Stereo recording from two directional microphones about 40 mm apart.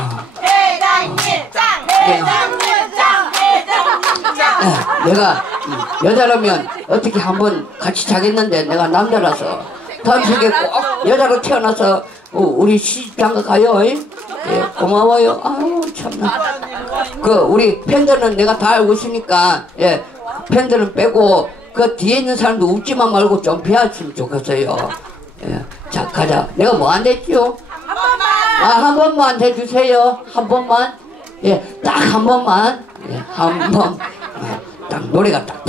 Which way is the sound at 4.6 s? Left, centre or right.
Left.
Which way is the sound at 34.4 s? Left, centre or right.
Left.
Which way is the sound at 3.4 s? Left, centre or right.
Centre.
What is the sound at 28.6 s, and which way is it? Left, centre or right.
A man's voice, left.